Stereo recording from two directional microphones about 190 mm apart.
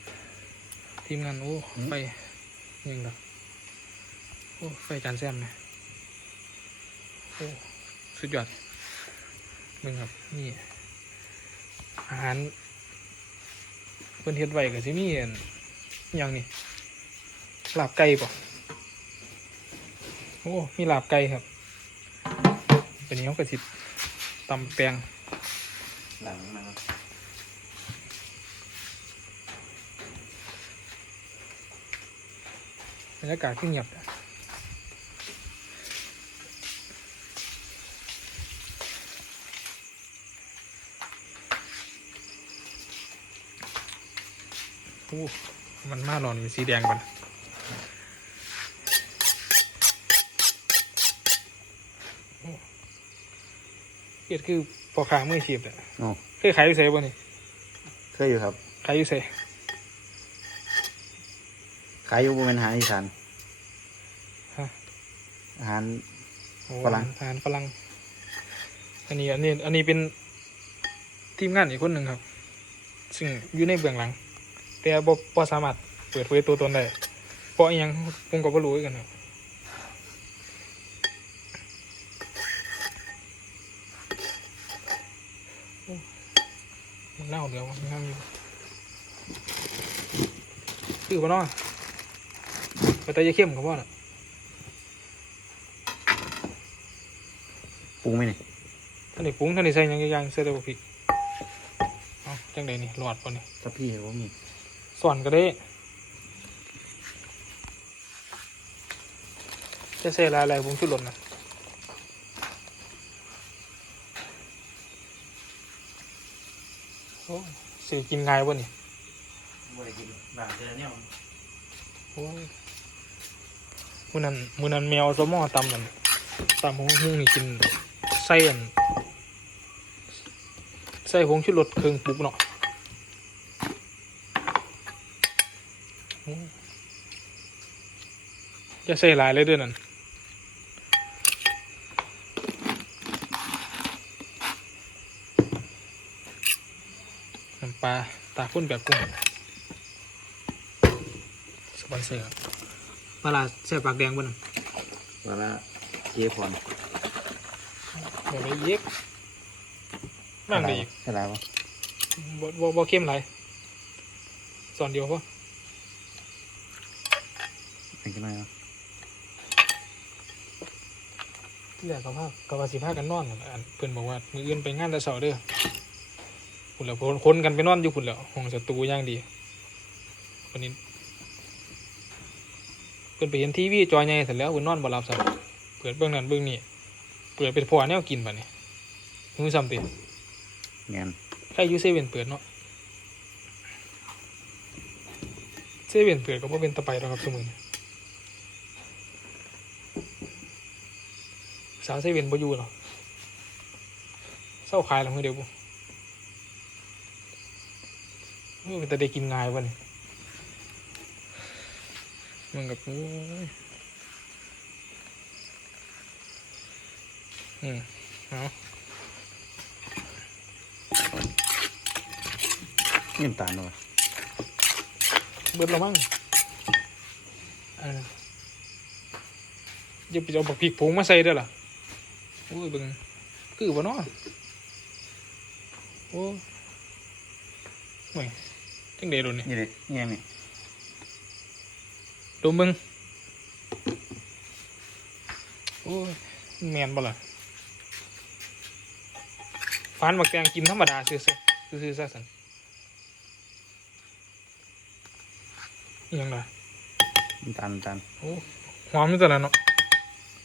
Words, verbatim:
ทีมงานโอ้ไฟยังดอกโอ้ไฟจานแซมนะโอ้สุดยอดมึงครับนี่อาหารเพิ่นเฮ็ดไว้ก็สิมีอย่างนี้ลาบไก่ป่ะโอ้มีลาบไก่ครับเป็นนี้เขากระสิบตำแปงหลังมาบรรยากาศที่เงียบโอ้มันมาหลอนเป็นสีแดงก่อนเกียรติคือพอขามือขีบอ่ะเคยขายอยู่ไสบ่นี่เคยอยู่ครับขายอยู่ไสขายอยู่บนอาหารอีสานอาหารฝรั่งอาหารฝรั่งอันนี้อันนี้อันนี้เป็นทีมงานอีกคนหนึ่งครับซึ่งอยู่ในเบื้องหลังแต่บ่บ่สามารถเปิดเผยตัวตนได้เพราะยังผมก็บ่รู้กันครับเล่าเดี๋ยวมันมีคือป่ะน้องไปแต่ยาเข้มกับพ่อน่ะปรุงไหมนี่ท่านนี่ปรุงท่านนี่ใส่ยังยังใส่แต่พริกเอาจังใดนี่หลอดป่ะนี่ถ้าพี่เห็นว่ามีส่วนก็ได้จะใส่ลายลายปรุงชุดหล่นนะโอ้สิกินง่ายป่ะนี่ไม่ได้กินแบบเจอเนี่ยโอ้ยมือนั้นมือนั้นแมวสมอตำนั่นตำหงหุ้งนี่กินไส้อันไส้หงชุดรสเครื่องปรุงเนาะจะใส่หลายเลยด้วยนั่นน้ำปลาตาข้นแบบกุ้งสปอนเซอร์ปลาใส่ปากแดงบนนั้นปลาเจี๊ยบพอนเดี๋ยวไปเย็บมากเลยอีกใช่แล้วบ่บ่บ่เข้มไรสอนเดียวป่ะเป็นกันไหมครับที่แรกเขาพากับว่าสิพากันนอนอันเพื่อนบอกว่ามืออื่นไปงานแต่เสาร์เด้อพุ่นแล้วคนกันไปนอนอยู่พุ่นแล้วห้องศัตรูย่างดีวันนี้เพื่อนไปเห็นทีวีจอใหญ่เสร็จแล้วเพื่อนนอนบ่หลับสักเปิดเบื้องนั้นเบื้องนี้เปิดเป็นพอแนวกินป่ะนี่มือซ้ำติเงี้ยใครยูเซเว่นเปิดเนาะเซเว่นเปิดก็บ่เป็นตะไปแล้วครับสมุนสาวเซเว่นบ่อยู่หรอเศร้าขายแล้วเมื่อเดียวปุ๊บมันจะได้กินง่ายวะเนี่ยมันกับอืมเอานี่ตาลเลยเบิดละมั้งเออจะไปเอาบักพริกผงมาใส่ได้หรอโอ้ยบึงคือบ่เนาะโอ้ไม่จังเดโดนนี่นี่เลยนี่ยังนี่ดูมึงโอ้ยแมนบ่ล่ะฟานบักแตงกินธรรมดาซื่อๆซื่อๆซะสั่นยังไงน้ำตาลน้ำตาลโอ้หอมนี่ตัวนั้นเนาะ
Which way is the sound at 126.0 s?
15° right (ahead or behind).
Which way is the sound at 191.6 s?
5° left (ahead or behind).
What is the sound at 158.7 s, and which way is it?
Speech, 10° left (ahead or behind).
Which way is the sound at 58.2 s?
15° right (ahead or behind).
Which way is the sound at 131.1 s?
Centre (ahead or behind).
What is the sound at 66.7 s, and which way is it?
Speech, 10° right (ahead or behind).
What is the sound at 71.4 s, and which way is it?
Speech, centre (ahead or behind).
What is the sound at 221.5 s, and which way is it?
Cutlery, 5° left (ahead or behind).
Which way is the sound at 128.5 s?
10° right (ahead or behind).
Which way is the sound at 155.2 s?
25° right (ahead or behind).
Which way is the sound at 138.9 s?
5° right (ahead or behind).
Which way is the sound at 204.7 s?
10° left (ahead or behind).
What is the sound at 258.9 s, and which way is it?
Speech, centre (ahead or behind).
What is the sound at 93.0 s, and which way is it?
Speech, 5° right (ahead or behind).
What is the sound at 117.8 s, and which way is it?
Speech, 15° left (ahead or behind).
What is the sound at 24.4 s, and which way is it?
Speech, 5° right (ahead or behind).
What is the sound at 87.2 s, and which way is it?
Speech, 10° left (ahead or behind).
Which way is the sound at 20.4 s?
Centre (ahead or behind).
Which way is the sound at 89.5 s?
40° left (ahead or behind).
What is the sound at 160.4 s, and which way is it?
Speech, centre (ahead or behind).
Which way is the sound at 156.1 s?
35° right (ahead or behind).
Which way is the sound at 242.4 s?
Centre (ahead or behind).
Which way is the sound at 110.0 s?
10° left (ahead or behind).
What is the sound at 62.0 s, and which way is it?
Speech, 20° right (ahead or behind).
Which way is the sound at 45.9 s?
Centre (ahead or behind).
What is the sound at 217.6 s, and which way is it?
Speech, centre (ahead or behind).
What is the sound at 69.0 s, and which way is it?
Speech, 5° right (ahead or behind).